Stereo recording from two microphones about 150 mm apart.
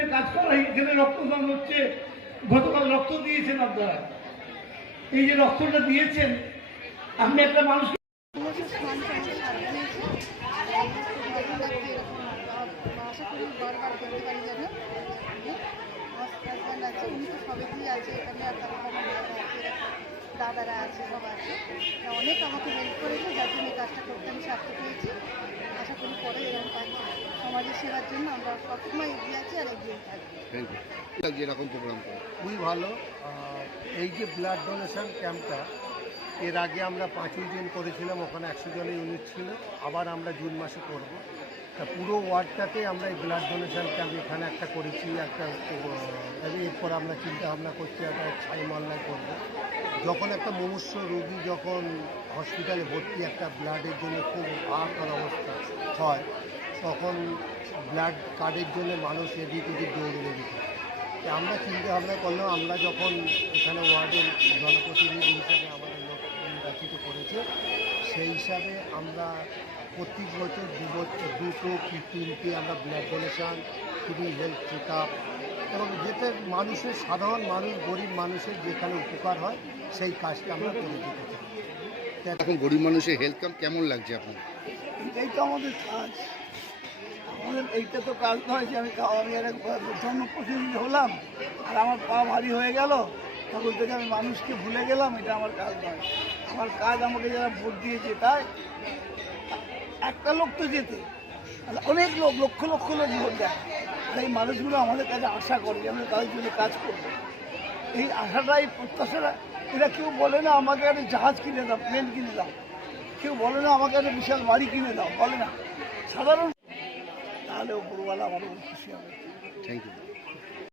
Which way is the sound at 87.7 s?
15° right (ahead or behind).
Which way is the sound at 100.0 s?
15° right (ahead or behind).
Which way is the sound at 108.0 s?
20° right (ahead or behind).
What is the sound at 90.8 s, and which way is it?
A man's voice, 15° right (ahead or behind).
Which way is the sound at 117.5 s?
20° right (ahead or behind).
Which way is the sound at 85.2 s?
25° right (ahead or behind).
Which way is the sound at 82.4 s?
90° left.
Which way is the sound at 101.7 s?
15° right (ahead or behind).